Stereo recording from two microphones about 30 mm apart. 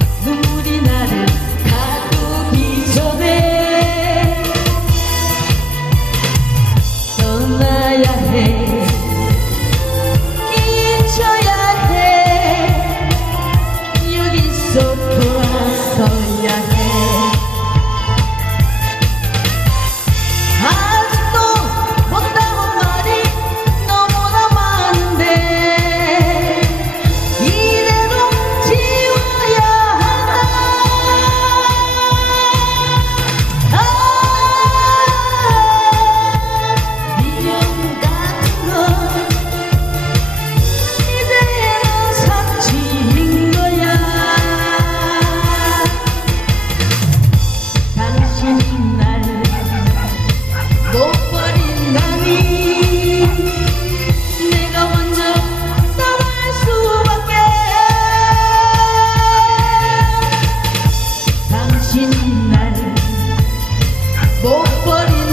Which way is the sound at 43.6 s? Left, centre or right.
Left.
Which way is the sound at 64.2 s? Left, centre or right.
Left.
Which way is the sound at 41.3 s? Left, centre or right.
Left.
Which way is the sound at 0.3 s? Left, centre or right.
Left.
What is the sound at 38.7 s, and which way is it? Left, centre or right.
Music, left.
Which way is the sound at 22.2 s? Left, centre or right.
Left.